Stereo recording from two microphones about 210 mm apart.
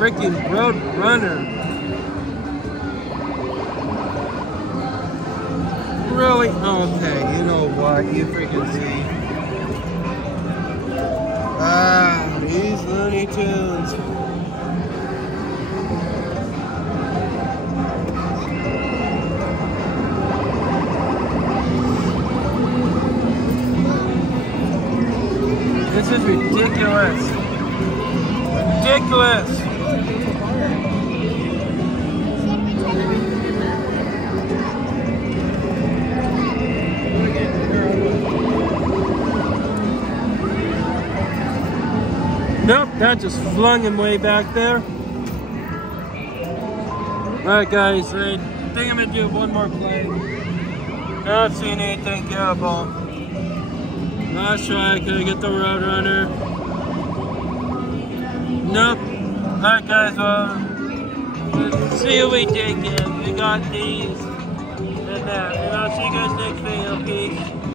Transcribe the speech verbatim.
Freaking Road Runner. Really? Okay, you know what? You freaking see. Ah, these Looney Tunes. This is ridiculous. Ridiculous. Nope, that just flung him way back there. Alright guys, I think I'm gonna do one more play. Not seeing anything gettable. Last try, can I get the Road Runner? Nope. Alright guys, well, let's see what we did get. We got these and that. And I'll see you guys next video. Peace.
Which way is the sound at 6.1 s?
Centre (ahead or behind).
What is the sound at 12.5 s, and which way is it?
Music, 35° left (ahead or behind).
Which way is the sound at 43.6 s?
50° right (ahead or behind).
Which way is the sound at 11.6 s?
20° left (ahead or behind).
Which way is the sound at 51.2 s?
5° left (ahead or behind).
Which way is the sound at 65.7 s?
10° left (ahead or behind).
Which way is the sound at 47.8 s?
5° right (ahead or behind).